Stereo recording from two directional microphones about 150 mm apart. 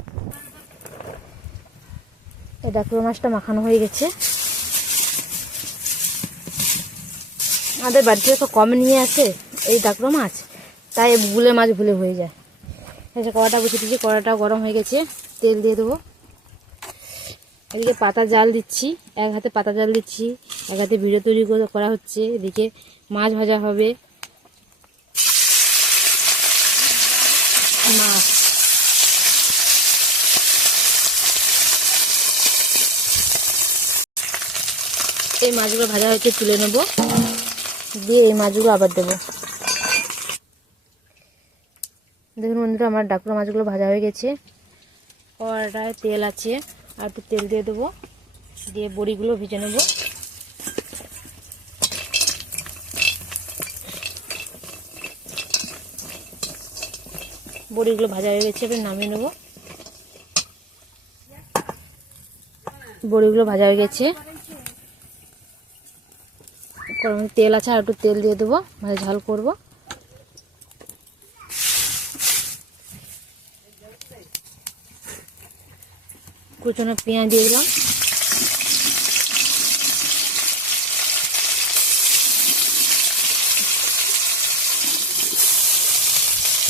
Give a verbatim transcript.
এই ডাকুয়া মাছটা মাখানো হয়ে গেছে। আমাদের বাড়িতে তো কম নিয়ে আসে এই ডাকুয়া মাছ, তাই বুলে মাছ ভুলে হয়ে যায়। আচ্ছা কড়াটা বসে দিচ্ছি, কড়াটা গরম হয়ে গেছে, তেল দিয়ে দেবো। এদিকে পাতা জাল দিচ্ছি, এক হাতে পাতা জাল দিচ্ছি, এক হাতে ভিডিও তৈরি করা হচ্ছে। এদিকে মাছ ভাজা হবে। মাছ এই মাছগুলো ভাজা হয়েছে, তুলে নেব, দিয়ে এই মাছগুলো আবার দেবো। দেখুন বন্ধুরা আমার ডাকুয়া মাছগুলো ভাজা হয়ে গেছে। কড়াটায় তেল আছে, আর একটু তেল দিয়ে দেবো, দিয়ে বড়িগুলো ভেজে নেব। বড়িগুলো ভাজা হয়ে গেছে, এবার নামিয়ে নেব। বড়িগুলো ভাজা হয়ে গেছে, তেল আছে, আর একটু তেল দিয়ে দেবো, ভাজা ঝাল করব। কুচনো পেঁয়াজ দিয়ে দিলাম,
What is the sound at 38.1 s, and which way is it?
Speech, 25° right (ahead or behind).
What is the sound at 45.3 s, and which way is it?
Speech, 35° right (ahead or behind).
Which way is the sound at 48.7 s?
40° right (ahead or behind).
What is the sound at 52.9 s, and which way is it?
Stir, 5° left (ahead or behind).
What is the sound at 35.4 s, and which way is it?
Speech, 40° right (ahead or behind).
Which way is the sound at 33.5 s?
15° left (ahead or behind).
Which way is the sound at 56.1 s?
Centre (ahead or behind).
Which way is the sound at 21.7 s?
35° right (ahead or behind).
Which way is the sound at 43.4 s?
10° right (ahead or behind).